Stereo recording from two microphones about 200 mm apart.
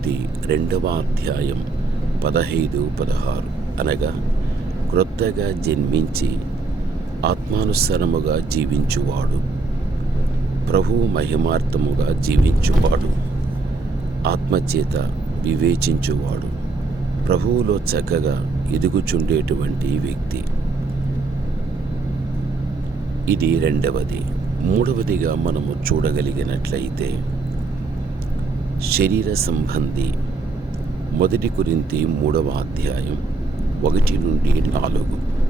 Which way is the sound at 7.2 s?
55° right (ahead or behind).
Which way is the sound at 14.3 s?
50° right (ahead or behind).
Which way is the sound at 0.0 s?
50° right (ahead or behind).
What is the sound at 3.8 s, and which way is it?
Speech, 50° right (ahead or behind).